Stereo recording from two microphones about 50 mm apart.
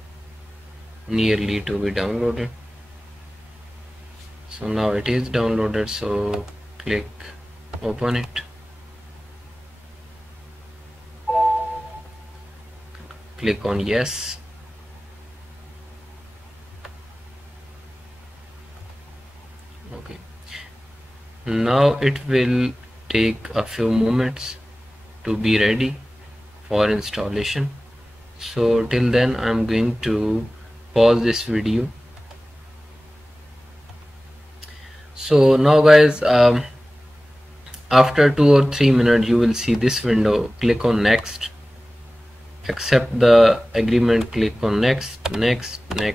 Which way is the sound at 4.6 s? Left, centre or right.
Centre.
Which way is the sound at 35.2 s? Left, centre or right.
Centre.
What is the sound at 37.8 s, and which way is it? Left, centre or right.
Speech, centre.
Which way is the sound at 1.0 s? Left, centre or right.
Centre.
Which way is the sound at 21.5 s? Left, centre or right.
Centre.